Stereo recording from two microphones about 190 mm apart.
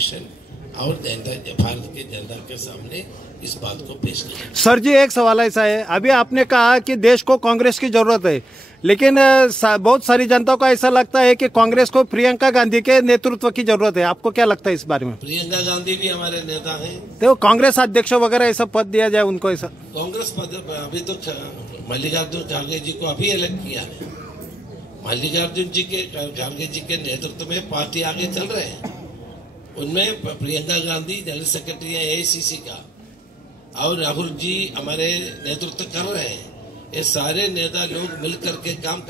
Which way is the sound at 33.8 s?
60° left (ahead or behind).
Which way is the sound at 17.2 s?
5° left (ahead or behind).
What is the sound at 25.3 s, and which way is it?
A man's voice, 60° left (ahead or behind).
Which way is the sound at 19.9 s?
60° left (ahead or behind).